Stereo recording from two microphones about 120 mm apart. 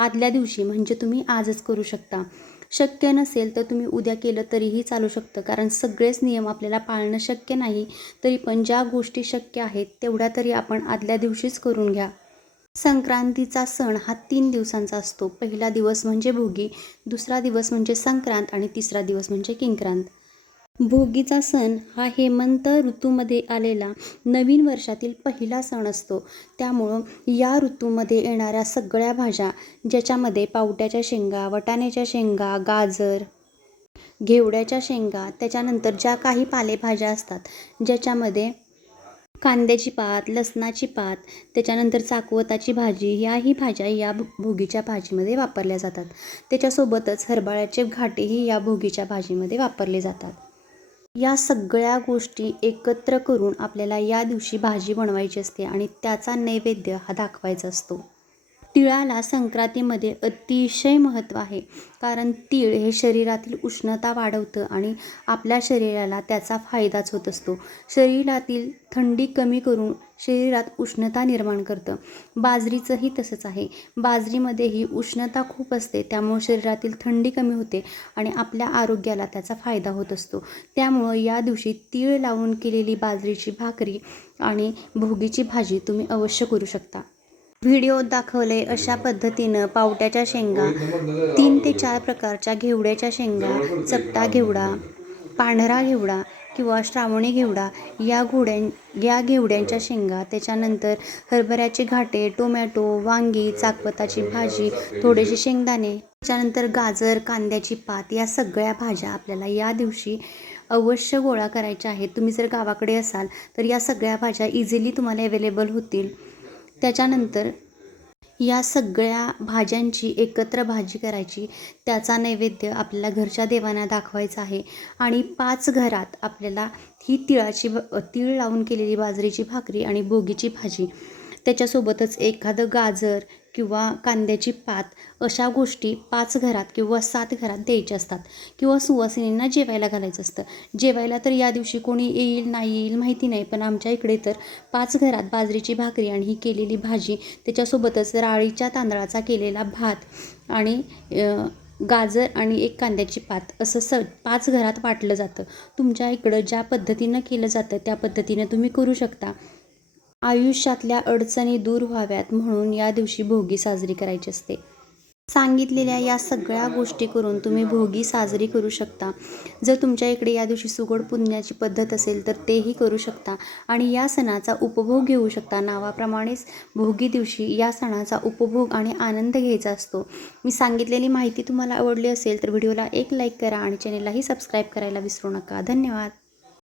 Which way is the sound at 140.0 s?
35° left (ahead or behind).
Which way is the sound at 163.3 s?
35° left (ahead or behind).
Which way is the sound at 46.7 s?
25° left (ahead or behind).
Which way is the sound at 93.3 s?
25° left (ahead or behind).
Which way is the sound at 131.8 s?
40° left (ahead or behind).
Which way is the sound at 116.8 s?
30° left (ahead or behind).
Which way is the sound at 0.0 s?
40° left (ahead or behind).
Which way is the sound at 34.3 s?
35° left (ahead or behind).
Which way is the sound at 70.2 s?
25° left (ahead or behind).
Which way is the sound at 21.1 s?
45° left (ahead or behind).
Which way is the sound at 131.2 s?
35° left (ahead or behind).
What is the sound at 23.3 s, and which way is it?
A woman's voice, 40° left (ahead or behind).